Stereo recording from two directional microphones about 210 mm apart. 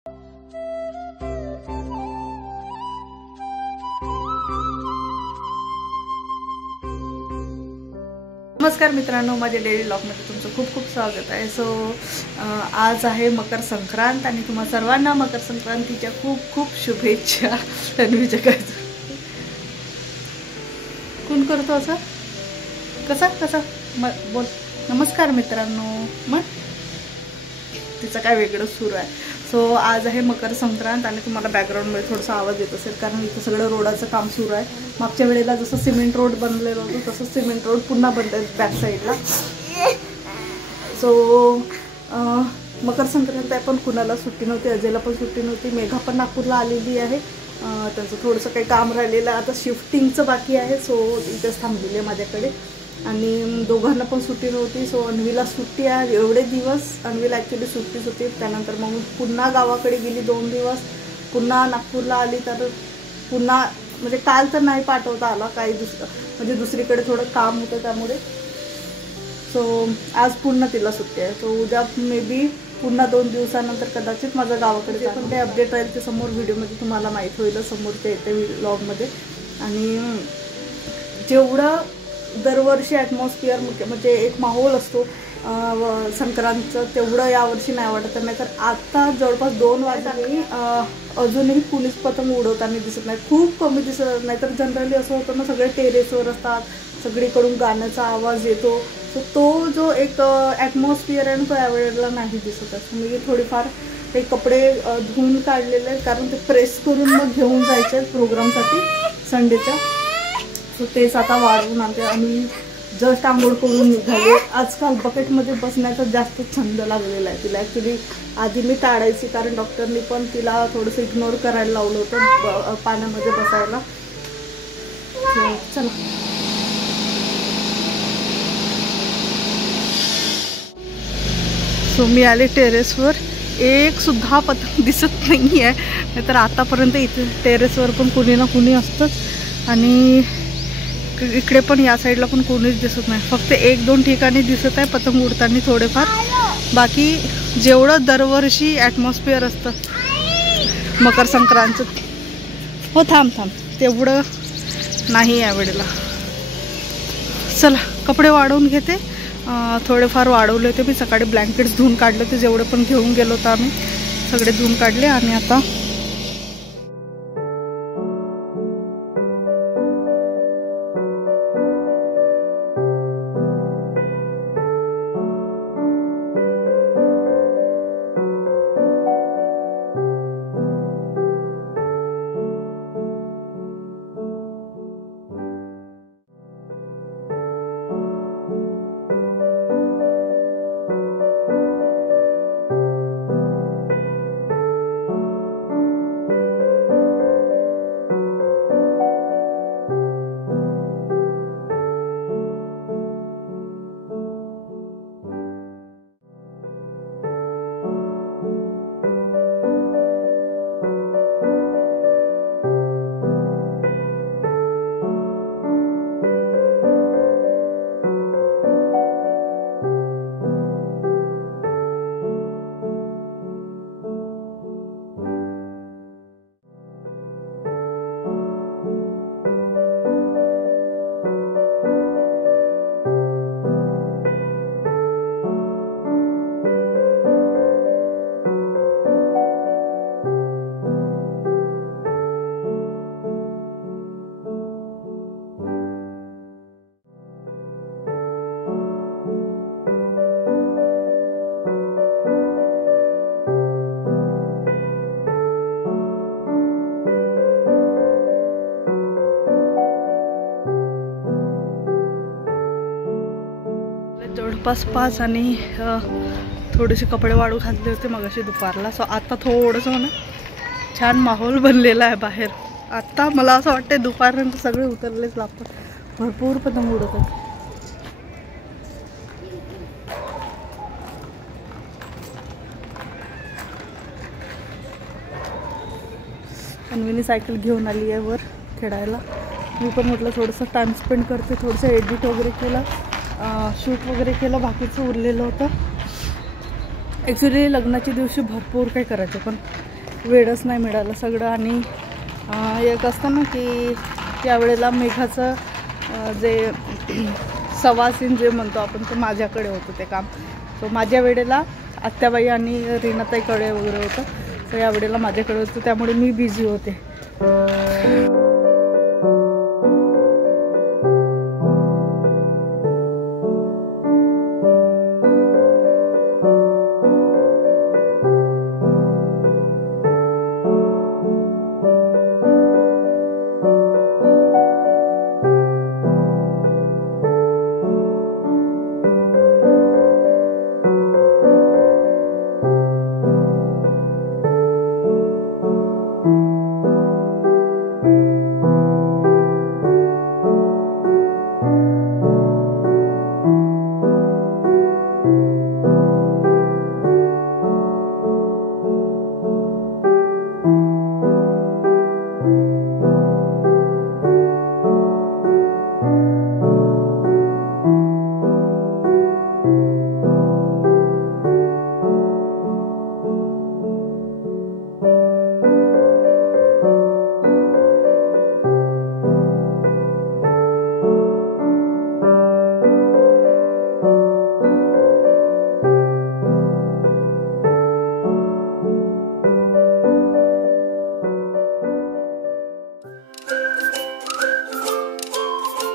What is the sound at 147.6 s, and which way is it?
Speech, 5° left (ahead or behind).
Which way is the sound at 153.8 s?
10° right (ahead or behind).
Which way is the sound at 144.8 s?
5° left (ahead or behind).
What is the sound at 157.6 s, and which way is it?
Speech, 5° right (ahead or behind).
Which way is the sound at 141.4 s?
Centre (ahead or behind).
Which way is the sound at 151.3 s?
15° right (ahead or behind).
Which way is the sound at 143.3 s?
Centre (ahead or behind).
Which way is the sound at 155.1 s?
Centre (ahead or behind).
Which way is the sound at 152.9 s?
30° right (ahead or behind).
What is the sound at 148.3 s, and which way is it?
Speech, 5° right (ahead or behind).